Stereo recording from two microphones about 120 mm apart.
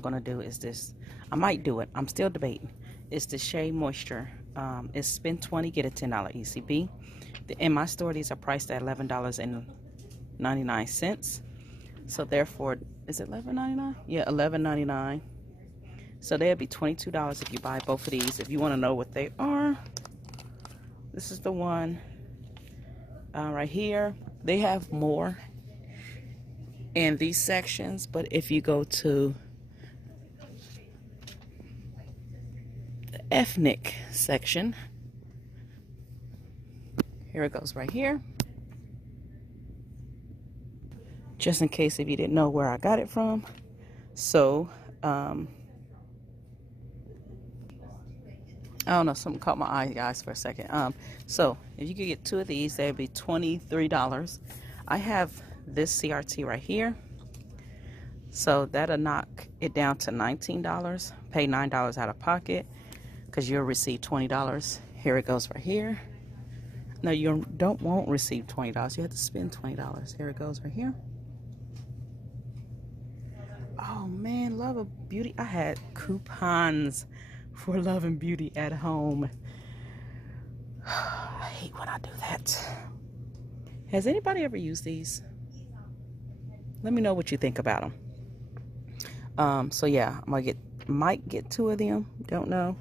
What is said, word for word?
I'm gonna do is this. I might do it. I'm still debating. It's the Shea Moisture. Um, it's spend twenty, get a ten dollar E C P. In my store, these are priced at eleven ninety-nine. So therefore, is it eleven ninety-nine? Yeah, eleven ninety-nine. So they'll be twenty-two dollars if you buy both of these. If you want to know what they are, this is the one uh, right here. They have more in these sections, but if you go to the ethnic section, here it goes right here. Just in case if you didn't know where I got it from. So, um, I don't know, something caught my eye, guys, for a second. Um, so, if you could get two of these, they'd be twenty-three dollars. I have this C R T right here. So, that'll knock it down to nineteen dollars. Pay nine dollars out of pocket because you'll receive twenty dollars. Here it goes right here. No, you don't won't receive twenty dollars. You have to spend twenty dollars. Here it goes right here. Oh, man, Love of Beauty. I had coupons for Love and Beauty at home. I hate when I do that. Has anybody ever used these? Let me know what you think about them. Um, so, yeah, I'm going to get, might get two of them. Don't know.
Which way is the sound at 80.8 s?
30° left (ahead or behind).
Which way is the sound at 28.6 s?
40° left (ahead or behind).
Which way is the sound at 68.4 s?
15° right (ahead or behind).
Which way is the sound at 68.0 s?
15° left (ahead or behind).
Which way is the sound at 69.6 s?
35° right (ahead or behind).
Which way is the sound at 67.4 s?
30° left (ahead or behind).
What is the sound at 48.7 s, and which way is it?
Speech, 5° left (ahead or behind).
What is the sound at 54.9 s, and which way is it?
Speech, 20° left (ahead or behind).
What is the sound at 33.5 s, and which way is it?
Speech, 25° left (ahead or behind).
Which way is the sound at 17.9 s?
15° right (ahead or behind).